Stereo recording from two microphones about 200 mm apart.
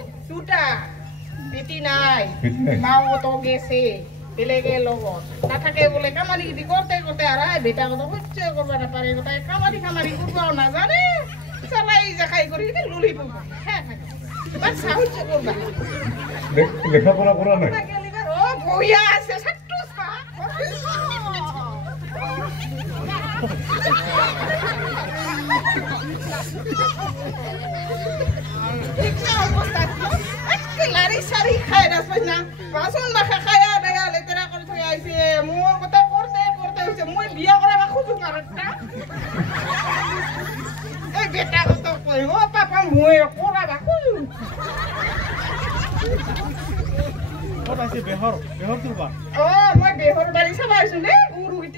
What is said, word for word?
Sudah. Piti nai. Mau to gese. Pile gelo. Tatake bole kamari di korte korte arai beta ko to bacche ko bana pare ko tai kamari kamari kurba na jane. Salai jakai kori ke luli bu. Bas sahuj kurba. Lekha pora pora nai. Oh boya ase sattu sa. Ikna obostha ekke lari sari khai ras bajna bason makha khaya daya letera kore thoi aise mor kotha korte korte hoise moi biya kora ba khuju karta ei beta ko to koi o papa moi kora ba khuju ora se behor behor tu ba oh moi behor bari sabai sune guru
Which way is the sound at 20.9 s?
5° left (ahead or behind).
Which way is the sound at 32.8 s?
Centre (ahead or behind).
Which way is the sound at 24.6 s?
20° right (ahead or behind).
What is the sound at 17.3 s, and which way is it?
Speech, 45° left (ahead or behind).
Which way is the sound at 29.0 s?
15° left (ahead or behind).